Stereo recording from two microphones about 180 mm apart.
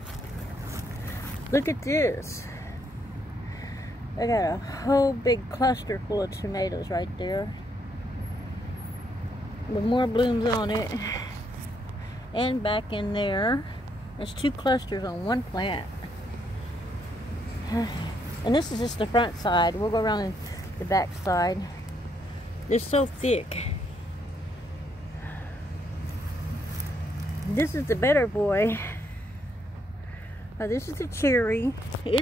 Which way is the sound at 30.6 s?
15° left (ahead or behind).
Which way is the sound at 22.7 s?
35° left (ahead or behind).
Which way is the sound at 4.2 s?
20° left (ahead or behind).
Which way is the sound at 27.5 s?
15° left (ahead or behind).